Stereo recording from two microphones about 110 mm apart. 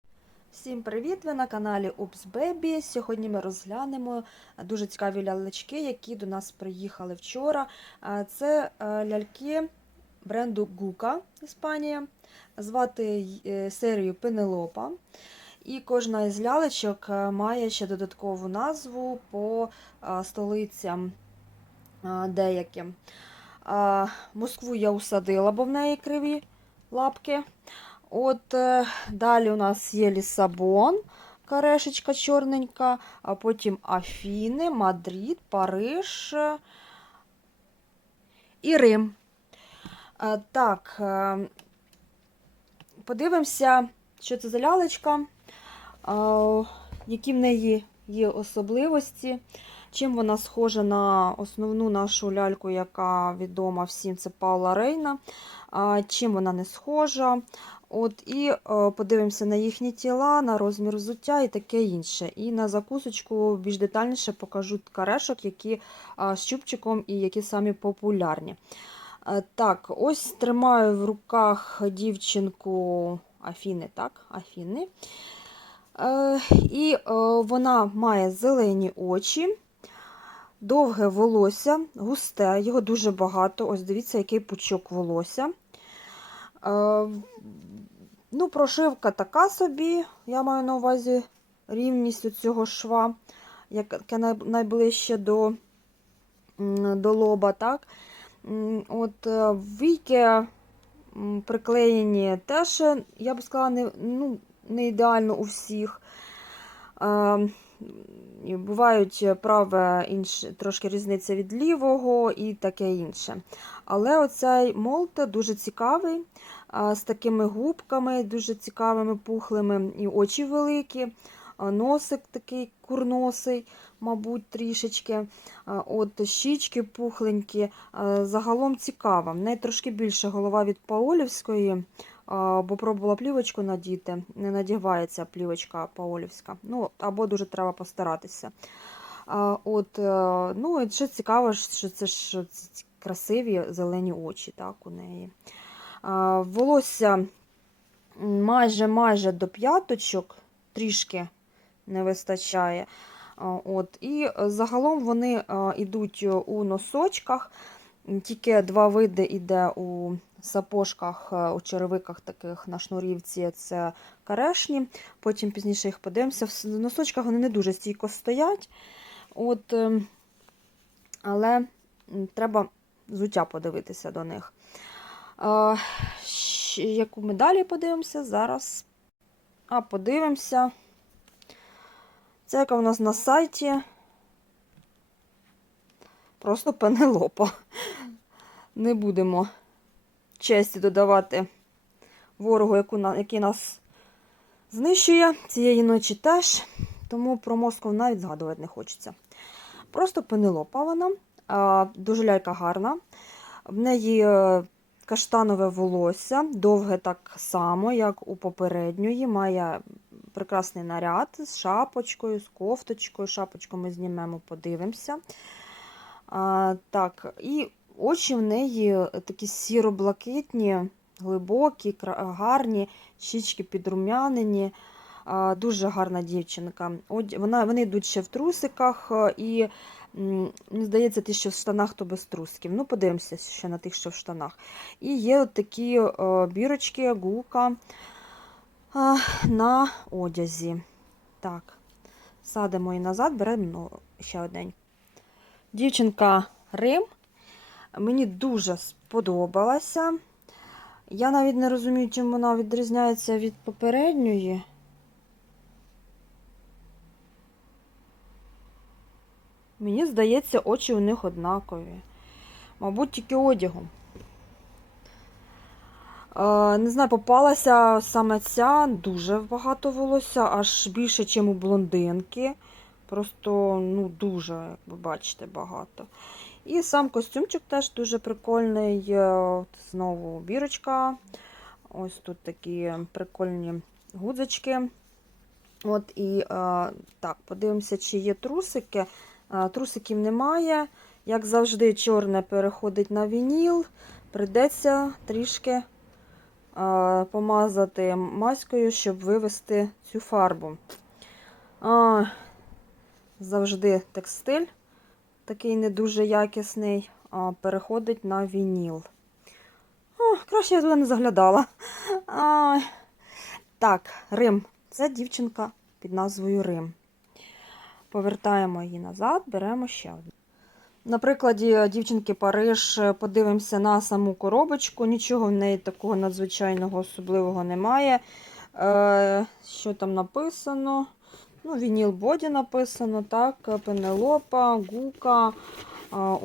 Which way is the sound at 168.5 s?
50° left (ahead or behind).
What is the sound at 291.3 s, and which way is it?
Speech, 20° left (ahead or behind).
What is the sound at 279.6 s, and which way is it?
Speech, 15° left (ahead or behind).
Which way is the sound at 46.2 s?
75° left (ahead or behind).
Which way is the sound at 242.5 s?
40° left (ahead or behind).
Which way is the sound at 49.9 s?
55° left (ahead or behind).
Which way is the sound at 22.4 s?
Centre (ahead or behind).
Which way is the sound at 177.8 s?
55° left (ahead or behind).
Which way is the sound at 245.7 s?
90° left.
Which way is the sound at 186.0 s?
40° left (ahead or behind).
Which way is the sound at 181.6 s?
30° left (ahead or behind).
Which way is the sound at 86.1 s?
30° left (ahead or behind).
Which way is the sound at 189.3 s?
35° left (ahead or behind).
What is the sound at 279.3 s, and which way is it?
Speech, 5° left (ahead or behind).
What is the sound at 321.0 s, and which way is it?
Speech, 30° left (ahead or behind).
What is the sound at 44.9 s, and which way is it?
Speech, 25° left (ahead or behind).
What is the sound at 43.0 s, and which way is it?
Speech, centre (ahead or behind).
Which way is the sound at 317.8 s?
40° left (ahead or behind).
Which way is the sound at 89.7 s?
25° left (ahead or behind).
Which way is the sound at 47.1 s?
90° left.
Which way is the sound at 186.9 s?
25° left (ahead or behind).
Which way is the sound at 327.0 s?
35° left (ahead or behind).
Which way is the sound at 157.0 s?
25° left (ahead or behind).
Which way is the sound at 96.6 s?
25° left (ahead or behind).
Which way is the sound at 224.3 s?
35° left (ahead or behind).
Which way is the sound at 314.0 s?
30° left (ahead or behind).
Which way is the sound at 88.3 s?
40° left (ahead or behind).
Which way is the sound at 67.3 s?
40° left (ahead or behind).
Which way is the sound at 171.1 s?
30° left (ahead or behind).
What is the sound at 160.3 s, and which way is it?
Speech, 35° left (ahead or behind).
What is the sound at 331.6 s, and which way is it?
Speech, 35° left (ahead or behind).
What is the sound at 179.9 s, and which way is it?
A woman's voice, 35° left (ahead or behind).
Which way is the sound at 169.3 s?
55° left (ahead or behind).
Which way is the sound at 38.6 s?
5° left (ahead or behind).